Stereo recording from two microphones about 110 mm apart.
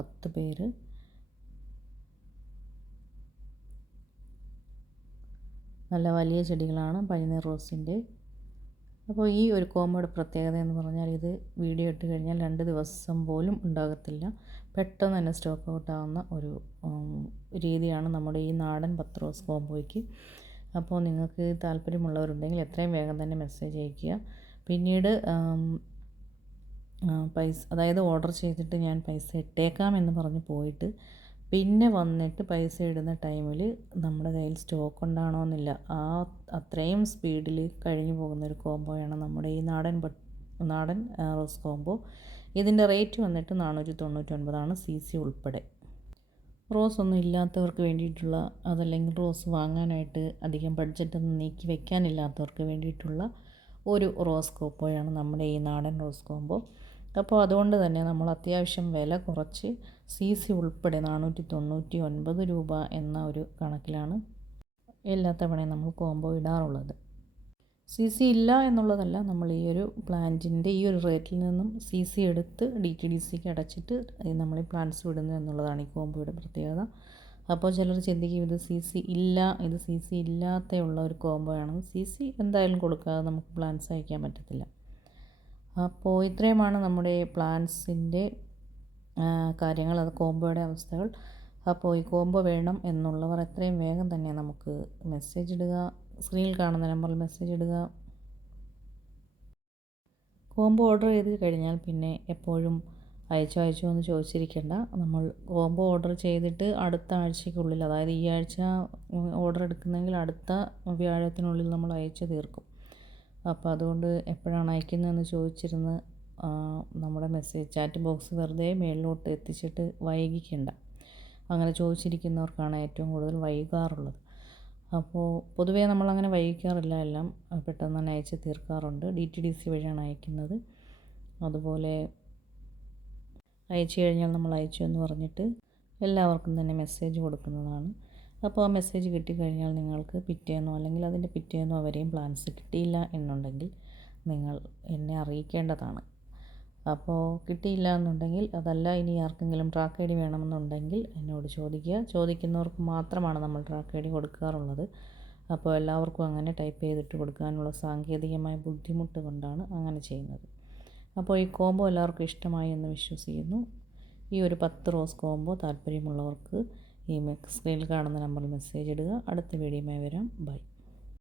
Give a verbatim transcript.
പത്ത് പേര് നല്ല വലിയ ചെടികളാണ് പനിനീർ റോസിൻ്റെ. അപ്പോൾ ഈ ഒരു കോമ്പോയുടെ പ്രത്യേകത എന്ന് പറഞ്ഞാൽ ഇത് വീഡിയോ ഇട്ട് കഴിഞ്ഞാൽ രണ്ട് ദിവസം പോലും ഉണ്ടാകത്തില്ല. പെട്ടെന്ന് തന്നെ സ്റ്റോക്ക് ഔട്ട് ആവുന്ന ഒരു രീതിയാണ് നമ്മുടെ ഈ നാടൻ പത്ത് റോസ് കോമ്പോയ്ക്ക്. അപ്പോൾ നിങ്ങൾക്ക് താല്പര്യമുള്ളവരുണ്ടെങ്കിൽ എത്രയും വേഗം തന്നെ മെസ്സേജ് അയയ്ക്കുക. പിന്നീട് പൈസ അതായത് ഓർഡർ ചെയ്തിട്ട് ഞാൻ പൈസ ഇട്ടേക്കാം എന്ന് പറഞ്ഞ് പോയിട്ട് പിന്നെ വന്നിട്ട് പൈസ ഇടുന്ന ടൈമിൽ നമ്മുടെ കയ്യിൽ സ്റ്റോക്ക് ഉണ്ടാകണോ എന്നില്ല. ആ അത്രയും സ്പീഡിൽ കഴിഞ്ഞു പോകുന്നൊരു കോമ്പോയാണ് നമ്മുടെ ഈ നാടൻ നാടൻ റോസ് കോമ്പോ. ഇതിൻ്റെ റേറ്റ് വന്നിട്ട് നാനൂറ്റി തൊണ്ണൂറ്റൊൻപതാണ് സി സി ഉൾപ്പെടെ. റോസ് ഒന്നും ഇല്ലാത്തവർക്ക് വേണ്ടിയിട്ടുള്ള, അതല്ലെങ്കിൽ റോസ് വാങ്ങാനായിട്ട് അധികം ബഡ്ജറ്റൊന്നും നീക്കി വയ്ക്കാനില്ലാത്തവർക്ക് വേണ്ടിയിട്ടുള്ള ഒരു റോസ് കോമ്പോയാണ് നമ്മുടെ ഈ നാടൻ റോസ് കോമ്പോ. അപ്പോൾ അതുകൊണ്ട് തന്നെ നമ്മൾ അത്യാവശ്യം വില കുറച്ച് സി സി ഉൾപ്പെടെ നാനൂറ്റി തൊണ്ണൂറ്റി ഒൻപത് രൂപ എന്ന ഒരു കണക്കിലാണ് എല്ലാ തവണയും നമ്മൾ കോമ്പോ ഇടാറുള്ളത്. സി സി ഇല്ല എന്നുള്ളതല്ല, നമ്മൾ ഈ ഒരു പ്ലാന്റിൻ്റെ ഈ ഒരു റേറ്റിൽ നിന്നും സി സി എടുത്ത് ഡി ടി ഡി സിക്ക് അടച്ചിട്ട് നമ്മൾ ഈ പ്ലാന്റ്സ് വിടുന്നു എന്നുള്ളതാണ് ഈ കോമ്പോയുടെ പ്രത്യേകത. അപ്പോൾ ചിലർ ചിന്തിക്കും ഇത് സി സി ഇല്ല, ഇത് സി സി ഇല്ലാത്ത ഉള്ള ഒരു കോമ്പോ ആണെന്ന്. സി സി എന്തായാലും കൊടുക്കാതെ നമുക്ക് പ്ലാന്റ്സ് അയക്കാൻ പറ്റത്തില്ല. അപ്പോൾ ഇത്രയുമാണ് നമ്മുടെ പ്ലാന്റ്സിൻ്റെ കാര്യങ്ങൾ, അത് കോമ്പോയുടെ അവസ്ഥകൾ. അപ്പോൾ ഈ കോമ്പോ വേണം എന്നുള്ളവർ എത്രയും വേഗം തന്നെ നമുക്ക് മെസ്സേജ് ഇടുക. സ്ക്രീനിൽ കാണുന്ന നമ്പറിൽ മെസ്സേജ് ഇടുക. കോമ്പോ ഓർഡർ ചെയ്ത് കഴിഞ്ഞാൽ പിന്നെ എപ്പോഴും അയച്ചോ അയച്ചോ എന്ന് ചോദിച്ചിരിക്കേണ്ട. നമ്മൾ കോമ്പോ ഓർഡർ ചെയ്തിട്ട് അടുത്ത ആഴ്ചയ്ക്കുള്ളിൽ, അതായത് ഈ ആഴ്ച ഓർഡർ എടുക്കുന്നെങ്കിൽ അടുത്ത വ്യാഴത്തിനുള്ളിൽ നമ്മൾ അയച്ചു തീർക്കും. അപ്പോൾ അതുകൊണ്ട് എപ്പോഴാണ് അയക്കുന്നതെന്ന് ചോദിച്ചിരുന്ന് നമ്മുടെ മെസ്സേജ് ചാറ്റ് ബോക്സ് വെറുതെ മേളിലോട്ട് എത്തിച്ചിട്ട് വൈകിക്കേണ്ട. അങ്ങനെ ചോദിച്ചിരിക്കുന്നവർക്കാണ് ഏറ്റവും കൂടുതൽ വൈകാറുള്ളത്. അപ്പോൾ പൊതുവേ നമ്മളങ്ങനെ വൈകിക്കാറില്ല, എല്ലാം പെട്ടെന്ന് തന്നെ അയച്ച് തീർക്കാറുണ്ട്. ഡി ടി ഡി സി വഴിയാണ് അയക്കുന്നത്. അതുപോലെ അയച്ചു കഴിഞ്ഞാൽ നമ്മൾ അയച്ചു എന്ന് പറഞ്ഞിട്ട് എല്ലാവർക്കും തന്നെ മെസ്സേജ് കൊടുക്കുന്നതാണ്. അപ്പോൾ ആ മെസ്സേജ് കിട്ടിക്കഴിഞ്ഞാൽ നിങ്ങൾക്ക് പിറ്റേന്നോ അല്ലെങ്കിൽ അതിൻ്റെ പിറ്റേന്നോ വരെയും പ്ലാന്റ്സ് കിട്ടിയില്ല എന്നുണ്ടെങ്കിൽ നിങ്ങൾ എന്നെ അറിയിക്കേണ്ടതാണ്. അപ്പോൾ കിട്ടിയില്ല എന്നുണ്ടെങ്കിൽ, അതല്ല ഇനി ആർക്കെങ്കിലും ട്രാക്ക് ഐ ഡി വേണമെന്നുണ്ടെങ്കിൽ എന്നോട് ചോദിക്കുക. ചോദിക്കുന്നവർക്ക് മാത്രമാണ് നമ്മൾ ട്രാക്ക് ഐ ഡി കൊടുക്കാറുള്ളത്. അപ്പോൾ എല്ലാവർക്കും അങ്ങനെ ടൈപ്പ് ചെയ്തിട്ട് കൊടുക്കാനുള്ള സാങ്കേതികമായ ബുദ്ധിമുട്ട് കൊണ്ടാണ് അങ്ങനെ ചെയ്യുന്നത്. അപ്പോൾ ഈ കോമ്പോ എല്ലാവർക്കും ഇഷ്ടമായി എന്ന് വിശ്വസിക്കുന്നു. ഈ ഒരു പത്ത് റോസ് കോമ്പോ താല്പര്യമുള്ളവർക്ക് ഈ സ്ക്രീനിൽ കാണുന്ന നമ്പറിൽ മെസ്സേജ് ഇടുക. അടുത്ത വീഡിയോയുമായി വരാം. ബൈ.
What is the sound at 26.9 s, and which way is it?
A woman's voice, 30° right (ahead or behind).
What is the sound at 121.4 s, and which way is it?
Speech, 45° right (ahead or behind).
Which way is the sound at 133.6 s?
50° right (ahead or behind).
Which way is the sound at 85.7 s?
35° right (ahead or behind).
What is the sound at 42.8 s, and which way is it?
Speech, 35° right (ahead or behind).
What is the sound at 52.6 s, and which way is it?
Speech, 50° right (ahead or behind).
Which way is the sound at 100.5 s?
55° right (ahead or behind).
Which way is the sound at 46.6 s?
40° right (ahead or behind).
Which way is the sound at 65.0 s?
45° right (ahead or behind).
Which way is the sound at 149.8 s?
40° right (ahead or behind).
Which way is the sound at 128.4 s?
45° right (ahead or behind).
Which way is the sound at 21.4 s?
30° right (ahead or behind).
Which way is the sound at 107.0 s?
45° right (ahead or behind).